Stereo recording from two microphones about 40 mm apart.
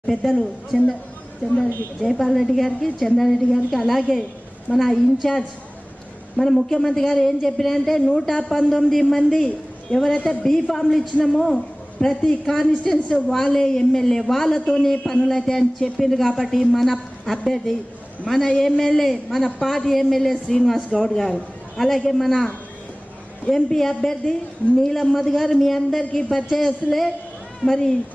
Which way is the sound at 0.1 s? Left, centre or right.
Centre.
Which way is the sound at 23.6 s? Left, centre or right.
Centre.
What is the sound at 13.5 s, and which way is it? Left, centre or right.
A woman's voice, centre.